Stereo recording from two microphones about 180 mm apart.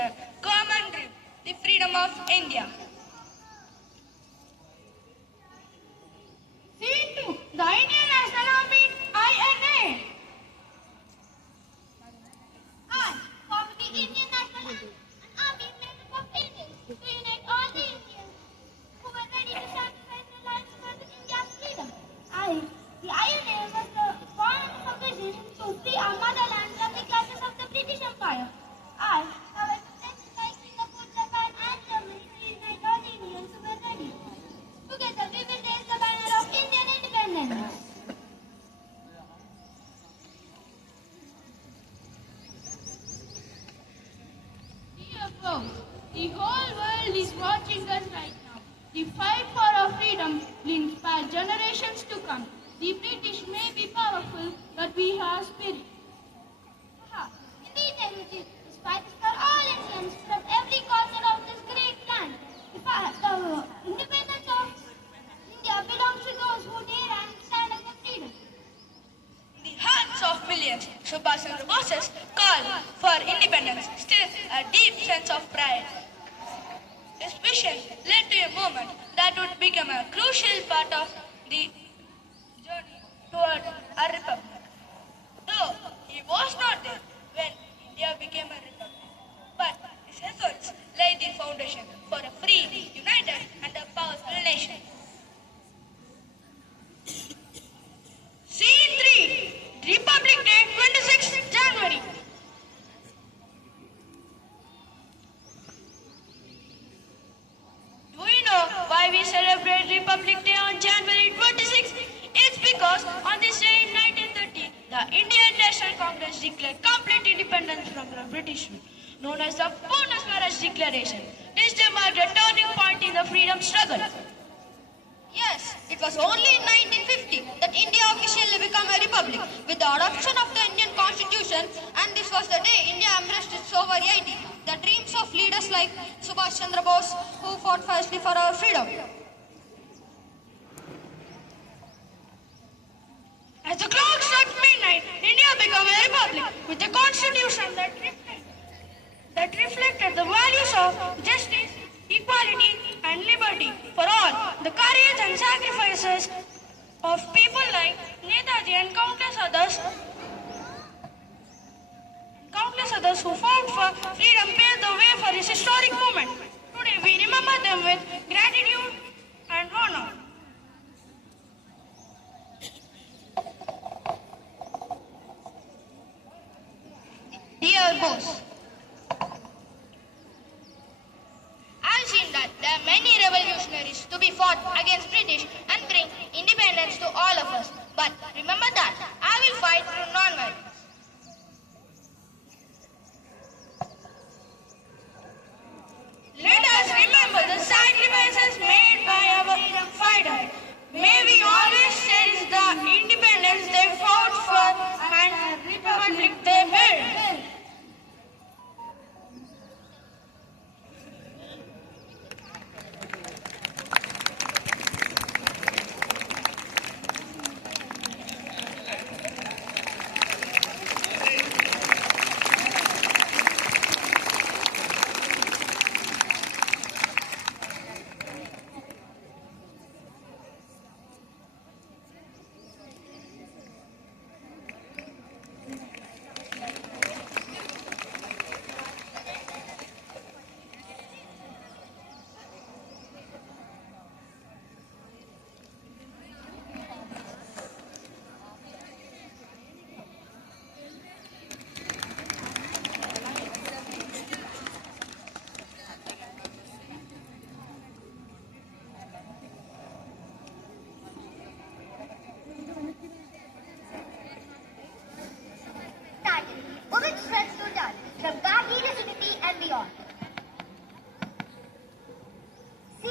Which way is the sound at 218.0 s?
35° right (ahead or behind).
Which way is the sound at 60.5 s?
10° left (ahead or behind).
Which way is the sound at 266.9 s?
15° right (ahead or behind).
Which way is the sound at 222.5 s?
10° right (ahead or behind).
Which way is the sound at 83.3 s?
10° right (ahead or behind).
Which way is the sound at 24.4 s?
10° left (ahead or behind).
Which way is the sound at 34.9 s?
15° left (ahead or behind).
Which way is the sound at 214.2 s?
30° right (ahead or behind).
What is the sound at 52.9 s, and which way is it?
Speech, 10° left (ahead or behind).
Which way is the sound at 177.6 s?
5° right (ahead or behind).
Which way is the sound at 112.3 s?
Centre (ahead or behind).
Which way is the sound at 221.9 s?
5° right (ahead or behind).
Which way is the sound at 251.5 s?
35° right (ahead or behind).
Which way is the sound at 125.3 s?
Centre (ahead or behind).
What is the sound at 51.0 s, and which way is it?
Speech, 10° left (ahead or behind).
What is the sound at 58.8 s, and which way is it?
Children playing, 10° left (ahead or behind).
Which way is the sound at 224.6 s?
40° right (ahead or behind).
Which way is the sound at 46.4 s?
5° left (ahead or behind).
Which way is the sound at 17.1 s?
10° left (ahead or behind).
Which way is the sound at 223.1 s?
15° right (ahead or behind).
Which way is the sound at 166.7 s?
5° right (ahead or behind).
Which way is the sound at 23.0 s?
10° left (ahead or behind).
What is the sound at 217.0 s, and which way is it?
Run, 35° right (ahead or behind).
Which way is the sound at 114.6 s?
5° left (ahead or behind).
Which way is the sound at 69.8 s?
5° left (ahead or behind).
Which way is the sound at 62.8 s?
15° left (ahead or behind).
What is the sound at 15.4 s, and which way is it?
Music, 10° left (ahead or behind).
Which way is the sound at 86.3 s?
5° right (ahead or behind).